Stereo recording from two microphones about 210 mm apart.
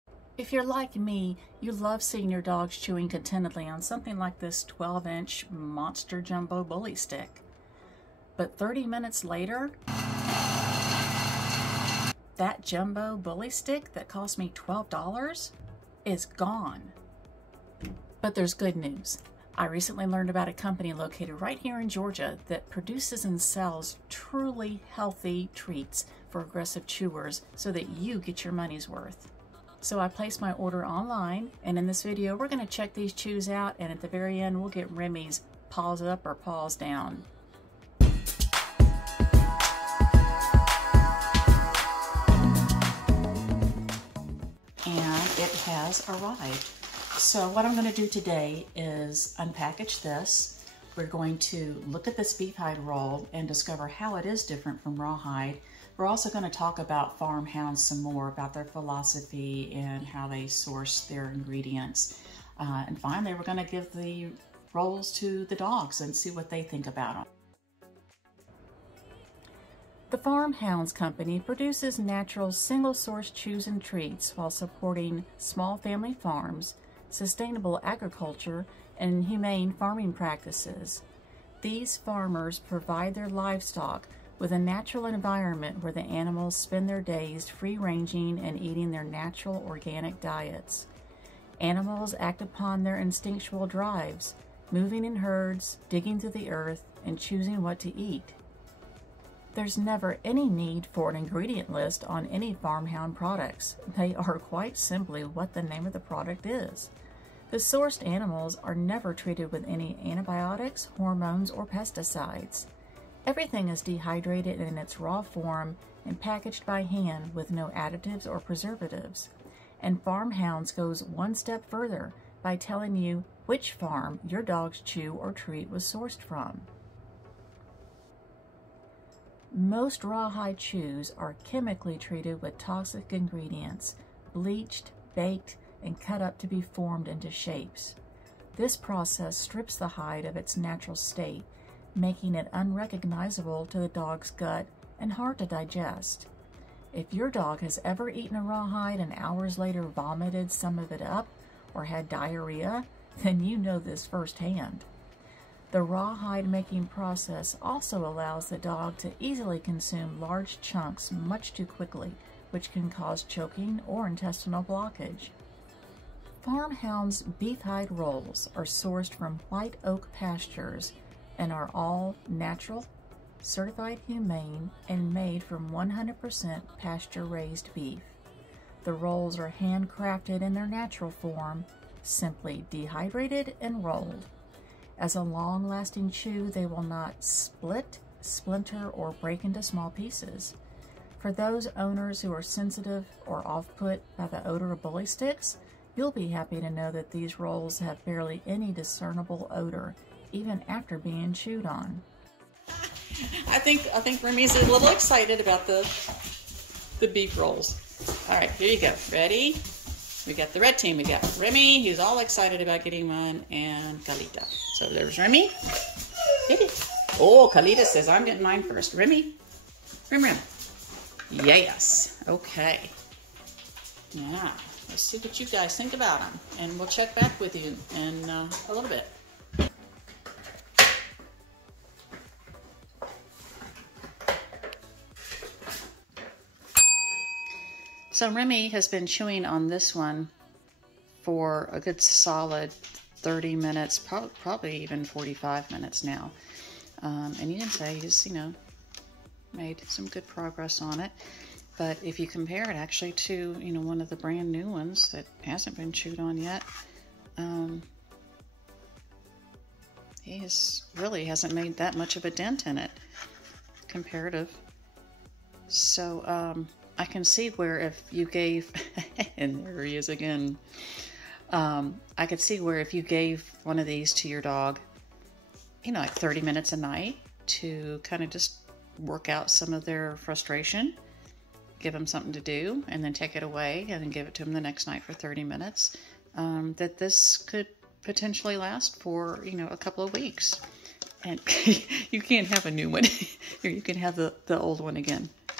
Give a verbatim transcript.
If you're like me, you love seeing your dogs chewing contentedly on something like this twelve inch Monster Jumbo Bully Stick. But thirty minutes later, that Jumbo Bully Stick that cost me twelve dollars is gone. But there's good news. I recently learned about a company located right here in Georgia that produces and sells truly healthy treats for aggressive chewers so that you get your money's worth. So I placed my order online, and in this video we're going to check these chews out, and at the very end we'll get Remy's paws up or paws down. And it has arrived. So what I'm going to do today is unpackage this. We're going to look at this beef hide roll and discover how it is different from rawhide. We're also going to talk about farm hounds some more, about their philosophy and how they source their ingredients. Uh, and finally, we're going to give the rolls to the dogs and see what they think about them. The Farm Hounds Company produces natural single-source chews and treats while supporting small family farms, sustainable agriculture, and humane farming practices. These farmers provide their livestock with a natural environment where the animals spend their days free-ranging and eating their natural organic diets. Animals act upon their instinctual drives, moving in herds, digging through the earth, and choosing what to eat. There's never any need for an ingredient list on any farmhound products. They are quite simply what the name of the product is. The sourced animals are never treated with any antibiotics, hormones, or pesticides. Everything is dehydrated in its raw form and packaged by hand with no additives or preservatives. And Farm Hounds goes one step further by telling you which farm your dog's chew or treat was sourced from. Most rawhide chews are chemically treated with toxic ingredients, bleached, baked, and cut up to be formed into shapes. This process strips the hide of its natural state, making it unrecognizable to the dog's gut and hard to digest. If your dog has ever eaten a rawhide and hours later vomited some of it up or had diarrhea, then you know this firsthand. The rawhide making process also allows the dog to easily consume large chunks much too quickly, which can cause choking or intestinal blockage. Farm Hounds beef hide rolls are sourced from white oak pastures and are all natural, certified humane, and made from one hundred percent pasture-raised beef. The rolls are handcrafted in their natural form, simply dehydrated and rolled. As a long-lasting chew, they will not split, splinter, or break into small pieces. For those owners who are sensitive or off-put by the odor of bully sticks, you'll be happy to know that these rolls have barely any discernible odor, even after being chewed on. I think I think Remy's a little excited about the the beef rolls. All right, here you go. Ready? We got the red team. We got Remy, who's all excited about getting one, and Kalita. So there's Remy. Hit it. Oh, Kalita says, I'm getting mine first. Remy. Remy, Remy. Yes. Okay. Yeah. Let's see what you guys think about them. And we'll check back with you in uh, a little bit. So Remy has been chewing on this one for a good solid thirty minutes, pro probably even forty-five minutes now. Um, and you can say he's, you know, made some good progress on it. But if you compare it actually to, you know, one of the brand new ones that hasn't been chewed on yet, um, he has really hasn't made that much of a dent in it, comparative. So, um, I can see where if you gave, and there he is again, um, I could see where if you gave one of these to your dog, you know, like thirty minutes a night to kind of just work out some of their frustration, give them something to do, and then take it away and then give it to them the next night for thirty minutes, um, that this could potentially last for, you know, a couple of weeks. And you can't have a new one. You can have the, the old one again.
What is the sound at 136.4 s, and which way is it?
Speech, 10° left (ahead or behind).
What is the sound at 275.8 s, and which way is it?
Speech, 5° right (ahead or behind).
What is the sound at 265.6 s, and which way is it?
A woman's voice, centre (ahead or behind).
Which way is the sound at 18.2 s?
Centre (ahead or behind).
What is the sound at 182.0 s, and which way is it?
Speech, 10° left (ahead or behind).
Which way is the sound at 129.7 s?
10° left (ahead or behind).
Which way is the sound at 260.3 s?
Centre (ahead or behind).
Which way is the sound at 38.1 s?
Centre (ahead or behind).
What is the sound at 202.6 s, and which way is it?
Speech, 35° right (ahead or behind).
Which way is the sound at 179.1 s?
10° left (ahead or behind).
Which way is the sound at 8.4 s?
Centre (ahead or behind).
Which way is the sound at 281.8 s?
Centre (ahead or behind).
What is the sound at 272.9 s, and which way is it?
Speech, 5° right (ahead or behind).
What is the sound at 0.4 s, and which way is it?
A woman's voice, centre (ahead or behind).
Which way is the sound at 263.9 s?
5° right (ahead or behind).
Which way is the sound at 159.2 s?
10° left (ahead or behind).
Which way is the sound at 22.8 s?
Centre (ahead or behind).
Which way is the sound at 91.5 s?
5° left (ahead or behind).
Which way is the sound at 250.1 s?
Centre (ahead or behind).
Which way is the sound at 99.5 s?
10° left (ahead or behind).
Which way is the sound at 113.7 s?
10° left (ahead or behind).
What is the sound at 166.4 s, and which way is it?
A woman's voice, 10° left (ahead or behind).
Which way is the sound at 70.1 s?
10° left (ahead or behind).